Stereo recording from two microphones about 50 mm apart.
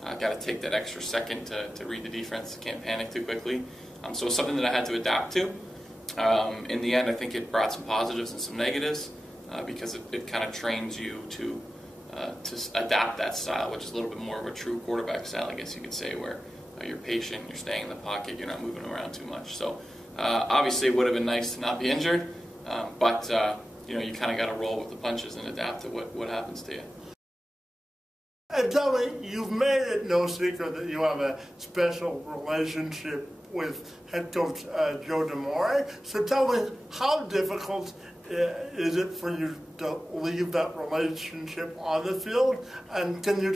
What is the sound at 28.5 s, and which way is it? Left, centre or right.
Speech, centre.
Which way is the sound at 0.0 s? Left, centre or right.
Centre.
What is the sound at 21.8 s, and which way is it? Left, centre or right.
Speech, centre.